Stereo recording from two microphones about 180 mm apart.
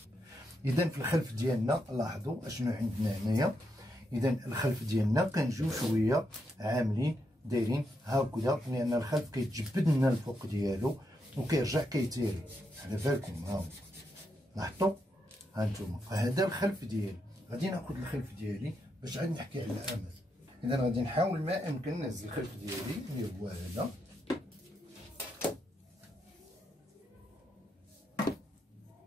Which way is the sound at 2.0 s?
20° right (ahead or behind).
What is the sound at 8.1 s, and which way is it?
Speech, 20° right (ahead or behind).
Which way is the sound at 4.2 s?
20° right (ahead or behind).